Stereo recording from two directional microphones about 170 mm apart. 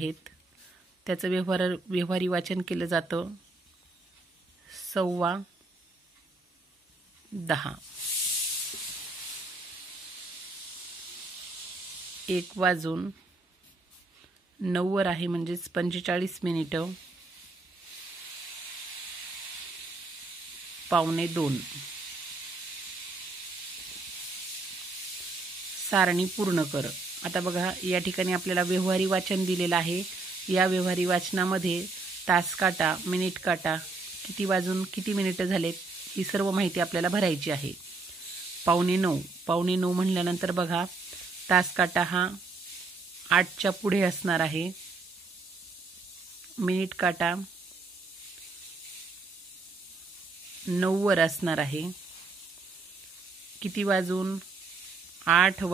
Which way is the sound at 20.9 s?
5° right (ahead or behind).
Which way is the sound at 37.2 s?
Centre (ahead or behind).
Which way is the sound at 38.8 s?
Centre (ahead or behind).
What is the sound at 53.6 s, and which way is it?
Speech, centre (ahead or behind).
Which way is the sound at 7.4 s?
Centre (ahead or behind).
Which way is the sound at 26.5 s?
15° right (ahead or behind).